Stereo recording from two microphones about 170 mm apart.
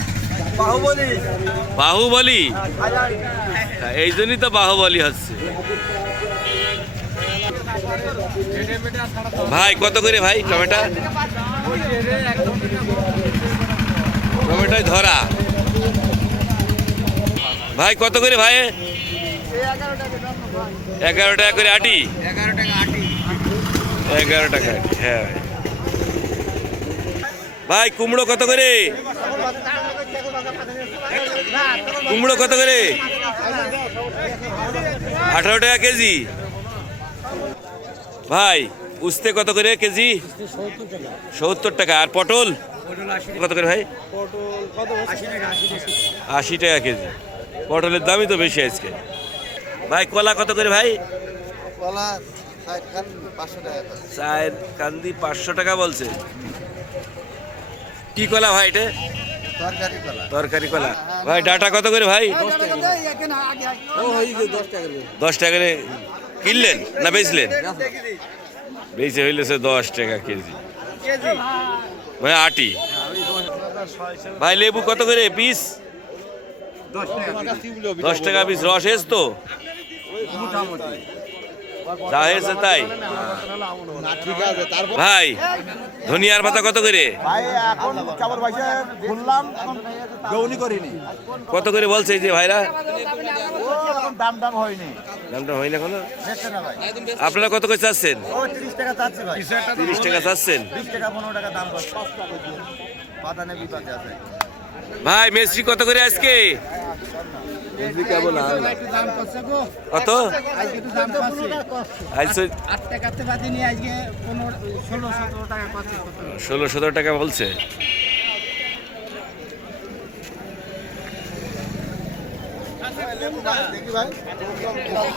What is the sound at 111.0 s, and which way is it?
Speech, 30° right (ahead or behind).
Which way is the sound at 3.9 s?
Centre (ahead or behind).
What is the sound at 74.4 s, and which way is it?
A man's voice, centre (ahead or behind).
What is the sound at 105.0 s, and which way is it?
A man's voice, 10° right (ahead or behind).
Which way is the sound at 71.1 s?
90° right.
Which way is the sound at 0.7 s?
15° left (ahead or behind).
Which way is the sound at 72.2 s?
Centre (ahead or behind).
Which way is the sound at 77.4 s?
35° right (ahead or behind).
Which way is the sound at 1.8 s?
Centre (ahead or behind).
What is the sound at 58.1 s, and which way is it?
A man's voice, 25° right (ahead or behind).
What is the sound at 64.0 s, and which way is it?
Speech, 35° left (ahead or behind).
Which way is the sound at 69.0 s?
Centre (ahead or behind).